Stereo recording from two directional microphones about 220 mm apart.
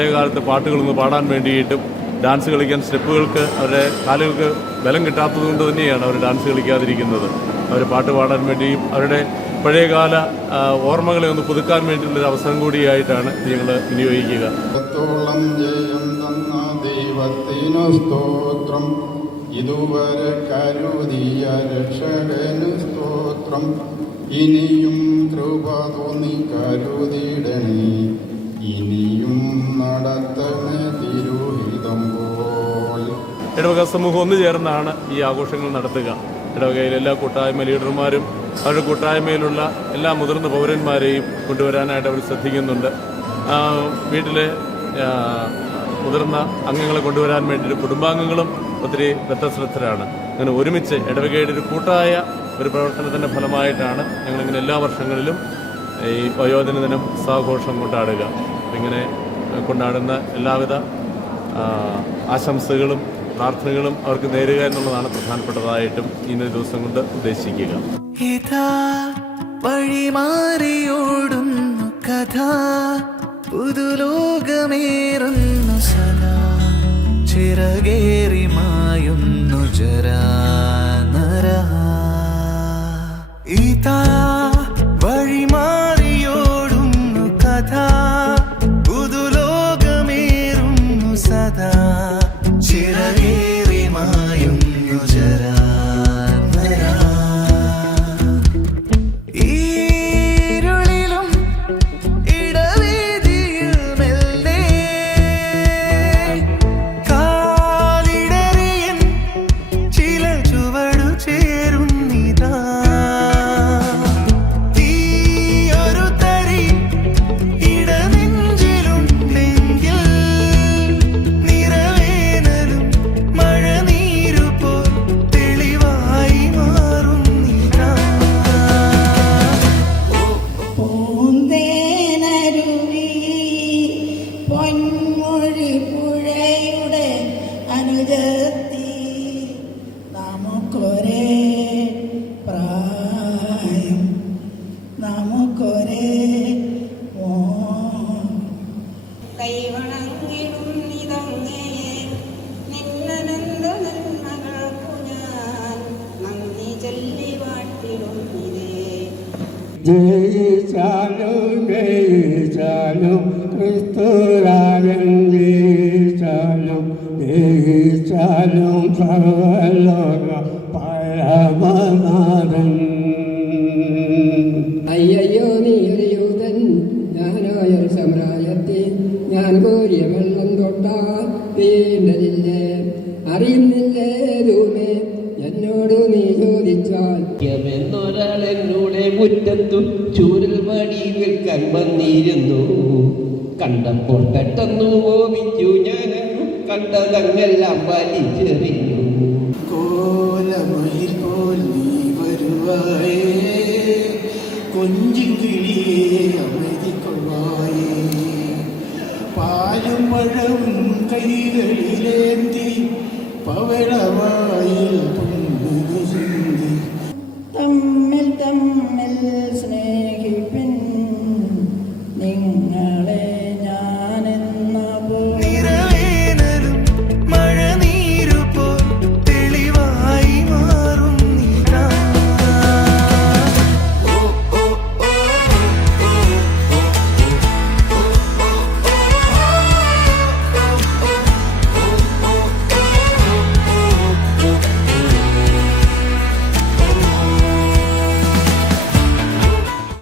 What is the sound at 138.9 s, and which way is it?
Chant, 40° left (ahead or behind).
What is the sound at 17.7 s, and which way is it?
Mantra, 20° left (ahead or behind).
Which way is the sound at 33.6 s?
Centre (ahead or behind).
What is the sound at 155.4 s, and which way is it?
Music, 30° left (ahead or behind).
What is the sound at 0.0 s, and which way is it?
A man's voice, centre (ahead or behind).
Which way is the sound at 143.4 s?
40° left (ahead or behind).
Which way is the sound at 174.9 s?
40° left (ahead or behind).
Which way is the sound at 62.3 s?
Centre (ahead or behind).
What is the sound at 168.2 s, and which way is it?
Chant, 30° right (ahead or behind).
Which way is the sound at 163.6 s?
30° right (ahead or behind).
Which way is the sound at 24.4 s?
20° left (ahead or behind).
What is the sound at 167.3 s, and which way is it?
Mantra, 30° right (ahead or behind).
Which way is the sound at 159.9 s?
30° right (ahead or behind).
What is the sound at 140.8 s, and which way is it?
Music, 40° left (ahead or behind).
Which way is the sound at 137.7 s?
40° left (ahead or behind).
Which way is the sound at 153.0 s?
30° left (ahead or behind).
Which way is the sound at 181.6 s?
40° left (ahead or behind).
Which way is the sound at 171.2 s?
30° right (ahead or behind).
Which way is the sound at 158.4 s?
30° left (ahead or behind).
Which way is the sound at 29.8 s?
20° left (ahead or behind).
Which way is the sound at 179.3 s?
40° left (ahead or behind).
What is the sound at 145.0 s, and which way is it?
Music, 40° left (ahead or behind).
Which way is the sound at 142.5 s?
40° left (ahead or behind).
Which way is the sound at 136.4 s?
40° left (ahead or behind).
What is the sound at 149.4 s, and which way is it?
Music, 30° left (ahead or behind).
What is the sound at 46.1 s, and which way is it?
Speech, centre (ahead or behind).